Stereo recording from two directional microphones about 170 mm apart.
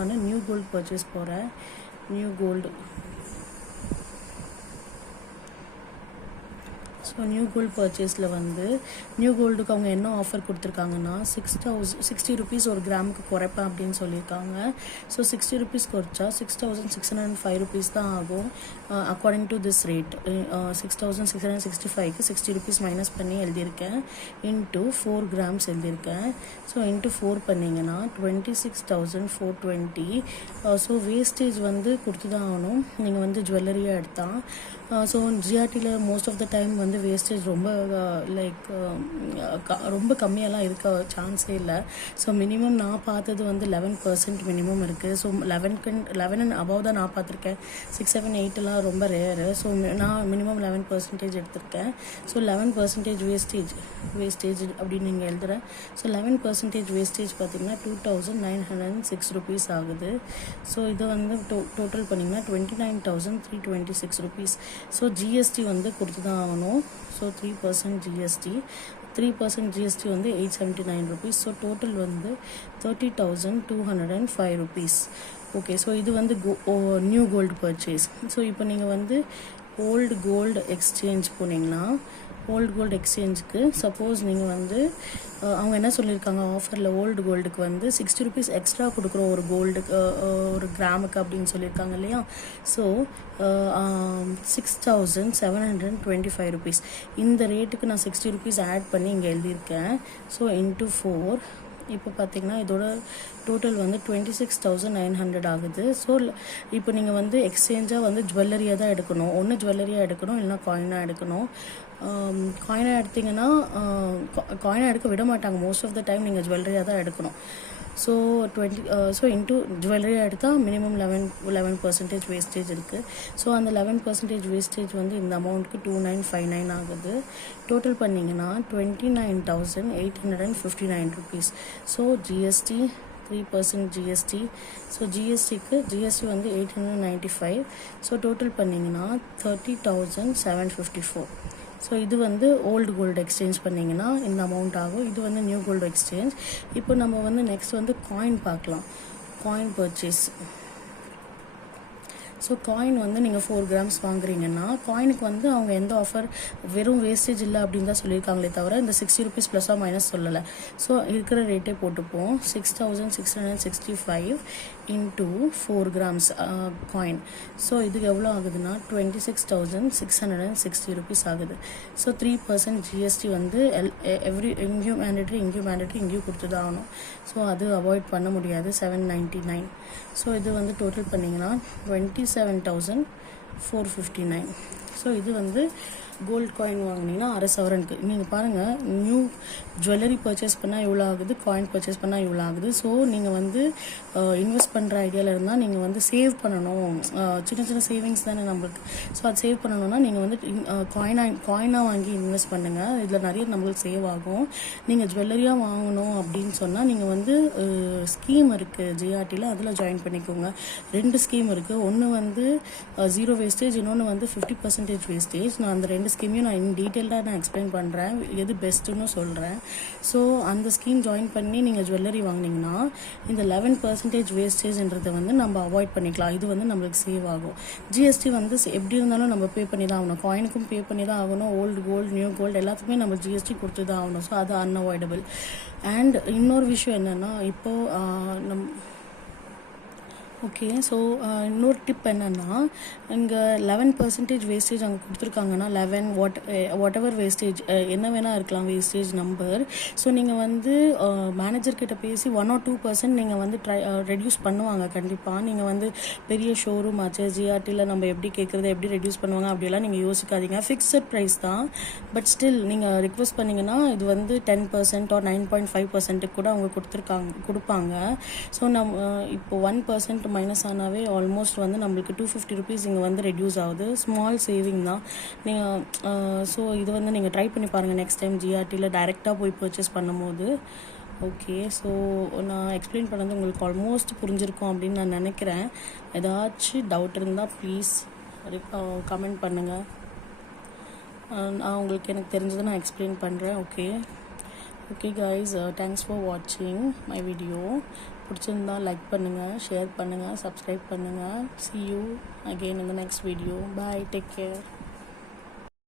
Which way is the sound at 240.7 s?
45° left (ahead or behind).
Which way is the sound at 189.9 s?
50° left (ahead or behind).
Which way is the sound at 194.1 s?
50° left (ahead or behind).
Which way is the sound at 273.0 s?
45° left (ahead or behind).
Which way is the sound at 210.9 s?
50° left (ahead or behind).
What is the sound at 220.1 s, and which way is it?
Speech, 50° left (ahead or behind).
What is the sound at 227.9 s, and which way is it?
Speech, 50° left (ahead or behind).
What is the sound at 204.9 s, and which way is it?
Speech, 50° left (ahead or behind).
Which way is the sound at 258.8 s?
45° left (ahead or behind).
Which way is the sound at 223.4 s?
50° left (ahead or behind).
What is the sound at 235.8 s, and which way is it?
Speech, 50° left (ahead or behind).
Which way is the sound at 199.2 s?
50° left (ahead or behind).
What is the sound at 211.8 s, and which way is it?
Speech, 50° left (ahead or behind).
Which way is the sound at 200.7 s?
50° left (ahead or behind).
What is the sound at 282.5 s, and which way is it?
Speech, 45° left (ahead or behind).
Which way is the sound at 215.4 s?
50° left (ahead or behind).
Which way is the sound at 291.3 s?
35° left (ahead or behind).